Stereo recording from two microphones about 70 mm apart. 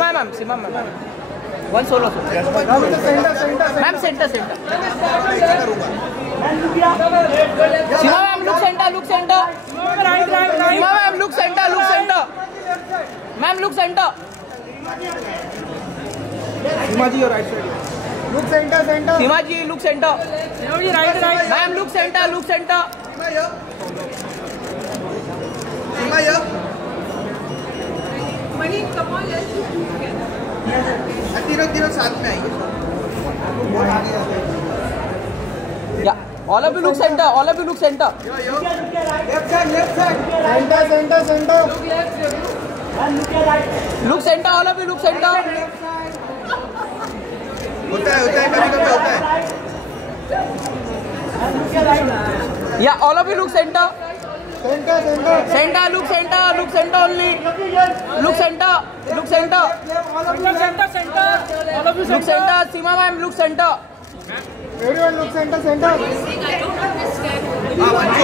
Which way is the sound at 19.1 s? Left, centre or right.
Left.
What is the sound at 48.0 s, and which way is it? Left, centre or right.
Chatter, left.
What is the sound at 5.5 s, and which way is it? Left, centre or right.
Speech, left.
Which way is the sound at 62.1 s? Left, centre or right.
Left.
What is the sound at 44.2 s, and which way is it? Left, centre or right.
Speech, left.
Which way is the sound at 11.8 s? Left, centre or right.
Left.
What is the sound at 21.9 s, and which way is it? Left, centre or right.
A woman's voice, left.